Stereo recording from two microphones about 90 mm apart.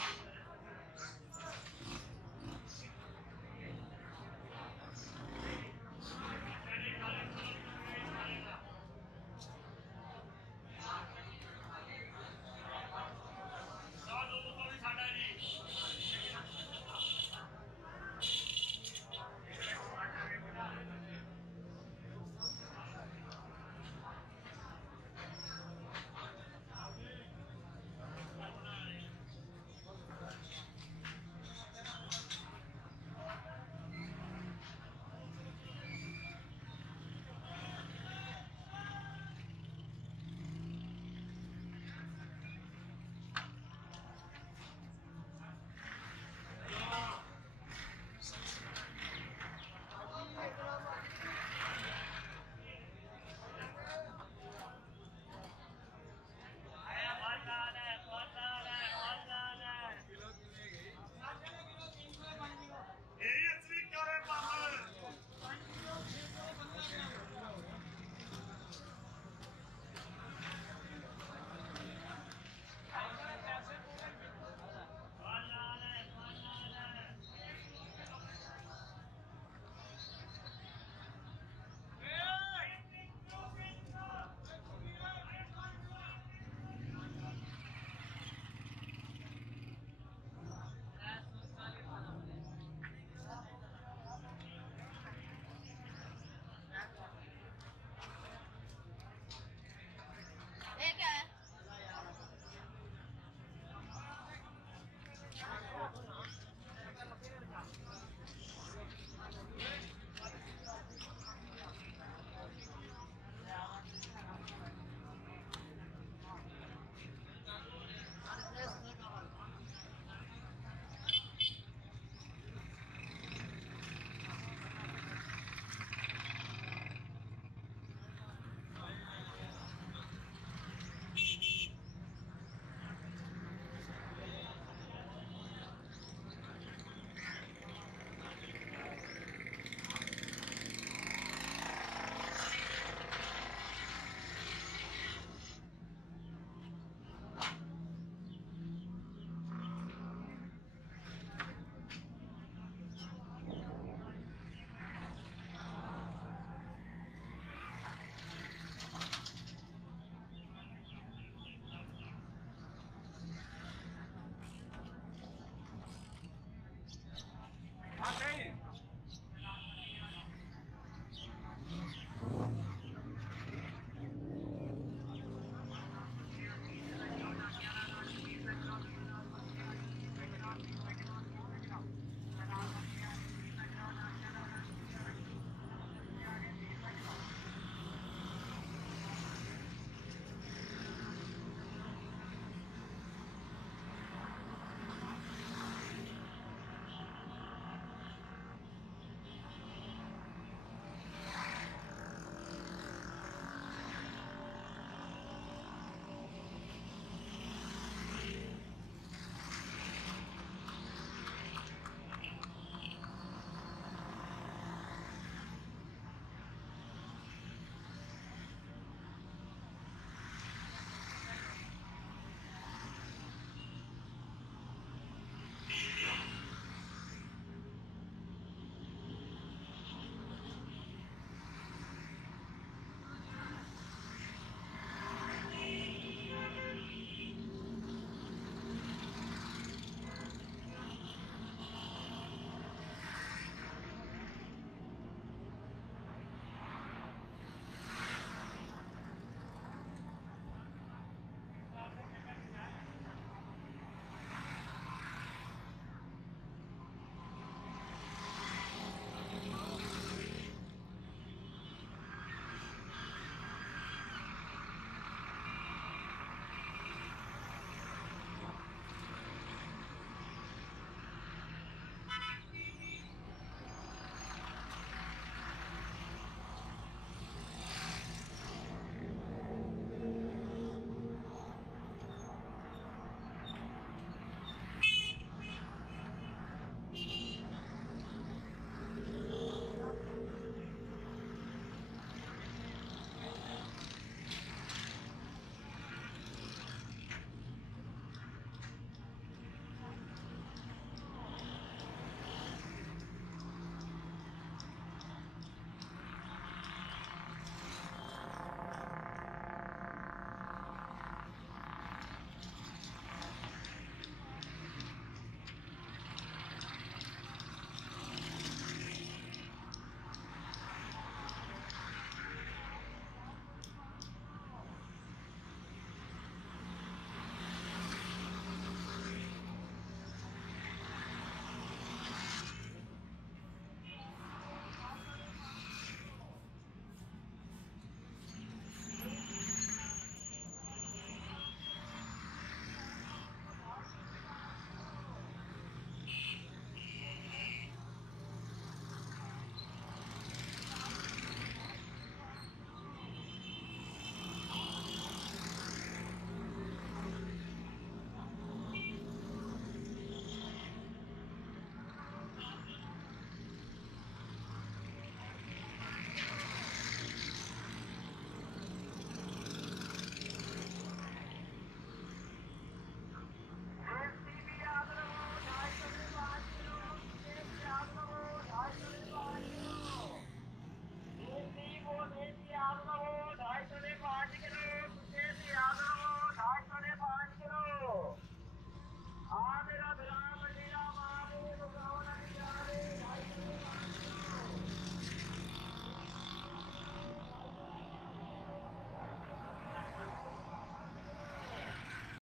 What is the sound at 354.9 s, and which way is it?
Vehicle, 5° right (ahead or behind).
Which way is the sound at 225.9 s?
15° right (ahead or behind).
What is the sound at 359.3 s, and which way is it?
Vehicle, centre (ahead or behind).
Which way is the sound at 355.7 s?
30° right (ahead or behind).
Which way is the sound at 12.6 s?
15° right (ahead or behind).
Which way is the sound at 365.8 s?
15° right (ahead or behind).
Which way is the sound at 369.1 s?
10° right (ahead or behind).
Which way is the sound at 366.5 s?
30° right (ahead or behind).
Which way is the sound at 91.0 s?
10° right (ahead or behind).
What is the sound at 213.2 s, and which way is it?
Vehicle, 5° right (ahead or behind).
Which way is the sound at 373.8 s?
15° right (ahead or behind).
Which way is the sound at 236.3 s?
25° right (ahead or behind).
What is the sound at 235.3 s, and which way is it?
Music, 30° right (ahead or behind).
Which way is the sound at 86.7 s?
20° right (ahead or behind).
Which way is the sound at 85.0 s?
25° right (ahead or behind).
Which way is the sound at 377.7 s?
30° right (ahead or behind).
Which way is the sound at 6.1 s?
15° right (ahead or behind).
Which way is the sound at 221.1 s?
30° right (ahead or behind).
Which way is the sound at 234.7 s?
10° right (ahead or behind).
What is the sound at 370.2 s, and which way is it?
Vehicle, 35° right (ahead or behind).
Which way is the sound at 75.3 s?
25° right (ahead or behind).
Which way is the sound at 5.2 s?
15° right (ahead or behind).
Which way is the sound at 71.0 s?
15° right (ahead or behind).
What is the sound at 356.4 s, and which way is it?
Vehicle, 10° right (ahead or behind).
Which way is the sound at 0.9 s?
15° right (ahead or behind).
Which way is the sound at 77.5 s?
30° right (ahead or behind).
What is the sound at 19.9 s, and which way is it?
Vehicle, 10° right (ahead or behind).